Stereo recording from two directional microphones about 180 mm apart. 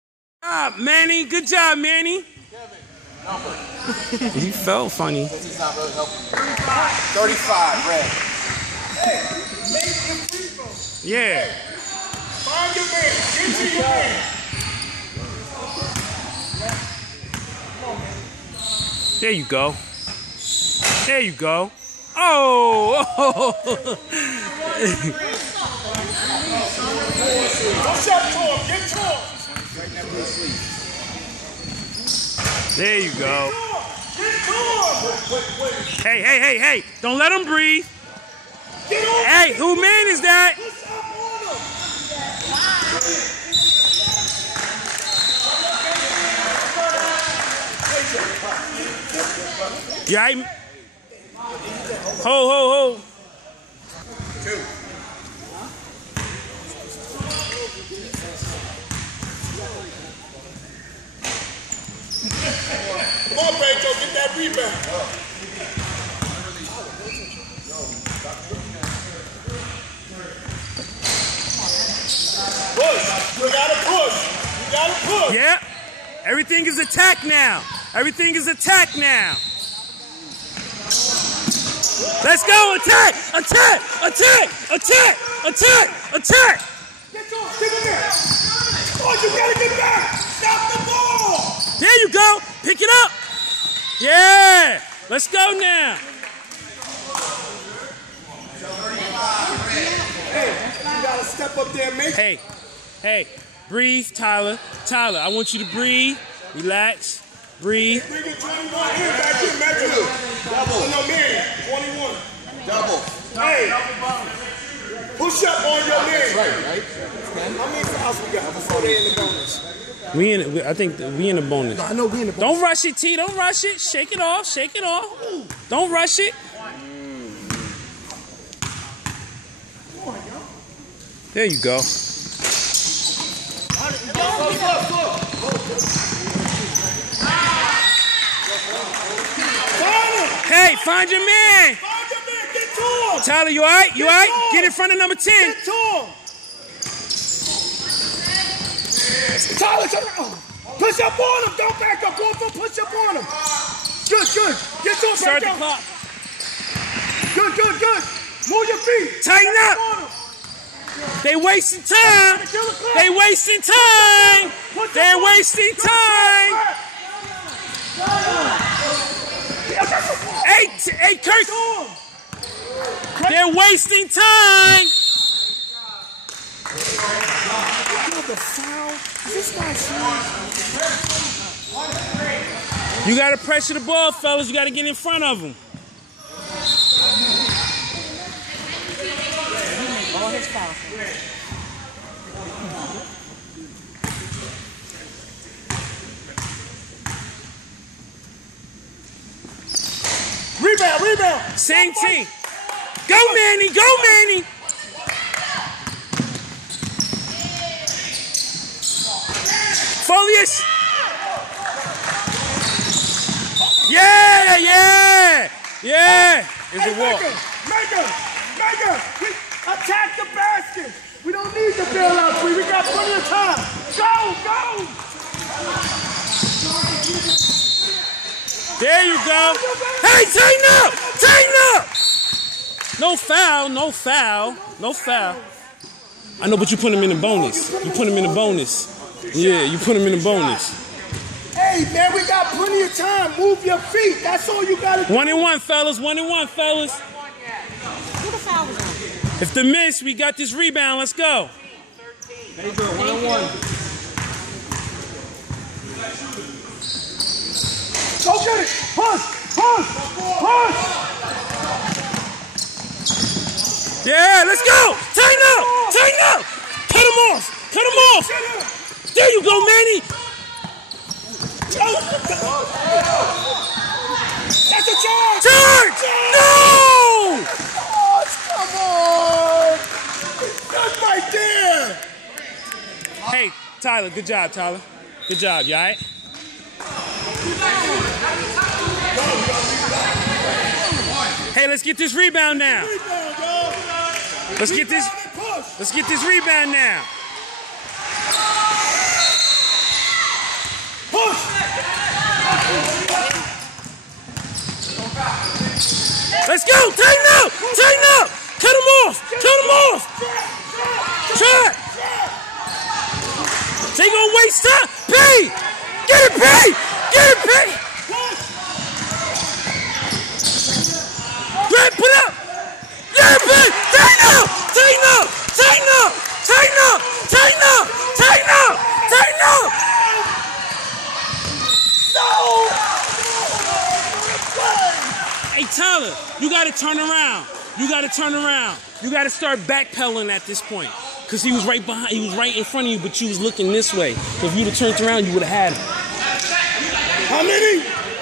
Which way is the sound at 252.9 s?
30° right (ahead or behind).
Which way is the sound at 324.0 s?
20° right (ahead or behind).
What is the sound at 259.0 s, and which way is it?
Speech, 10° left (ahead or behind).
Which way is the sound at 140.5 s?
15° left (ahead or behind).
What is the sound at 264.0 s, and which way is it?
Speech, 20° left (ahead or behind).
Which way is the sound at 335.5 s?
30° right (ahead or behind).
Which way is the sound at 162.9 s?
25° left (ahead or behind).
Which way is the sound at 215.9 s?
20° left (ahead or behind).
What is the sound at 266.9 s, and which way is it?
Basketball bounce, 40° left (ahead or behind).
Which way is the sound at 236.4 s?
35° left (ahead or behind).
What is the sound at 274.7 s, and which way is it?
Basketball bounce, 40° left (ahead or behind).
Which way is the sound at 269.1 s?
35° left (ahead or behind).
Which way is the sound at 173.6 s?
25° left (ahead or behind).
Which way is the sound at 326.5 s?
20° right (ahead or behind).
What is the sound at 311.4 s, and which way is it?
Speech, 30° left (ahead or behind).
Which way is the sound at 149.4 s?
60° left (ahead or behind).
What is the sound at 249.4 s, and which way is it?
Speech, 30° left (ahead or behind).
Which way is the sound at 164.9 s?
15° left (ahead or behind).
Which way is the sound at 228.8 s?
25° left (ahead or behind).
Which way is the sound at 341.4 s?
30° left (ahead or behind).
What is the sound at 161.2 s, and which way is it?
Speech, 20° left (ahead or behind).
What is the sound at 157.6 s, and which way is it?
Music, 55° left (ahead or behind).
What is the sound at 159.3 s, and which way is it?
A man's voice, 15° left (ahead or behind).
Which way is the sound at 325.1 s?
30° right (ahead or behind).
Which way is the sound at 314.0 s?
30° left (ahead or behind).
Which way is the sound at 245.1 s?
25° left (ahead or behind).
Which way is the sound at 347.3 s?
45° left (ahead or behind).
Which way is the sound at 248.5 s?
30° right (ahead or behind).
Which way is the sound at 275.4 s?
20° left (ahead or behind).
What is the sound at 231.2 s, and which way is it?
A man's voice, 20° left (ahead or behind).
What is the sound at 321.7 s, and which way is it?
Speech, 25° left (ahead or behind).